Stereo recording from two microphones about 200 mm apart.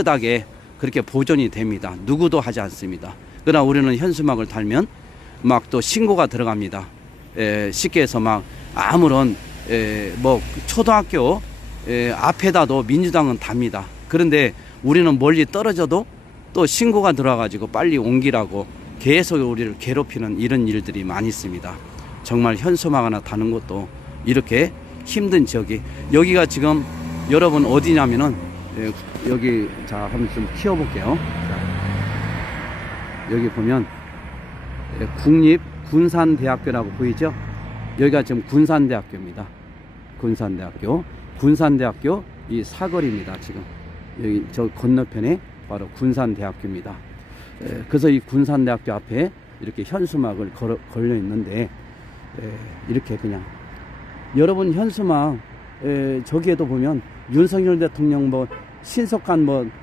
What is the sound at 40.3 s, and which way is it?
Speech, 5° left (ahead or behind).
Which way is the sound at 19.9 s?
Centre (ahead or behind).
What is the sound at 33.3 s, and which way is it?
Speech, 5° left (ahead or behind).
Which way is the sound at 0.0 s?
Centre (ahead or behind).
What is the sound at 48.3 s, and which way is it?
Speech, 5° left (ahead or behind).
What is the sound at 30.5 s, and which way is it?
Speech, centre (ahead or behind).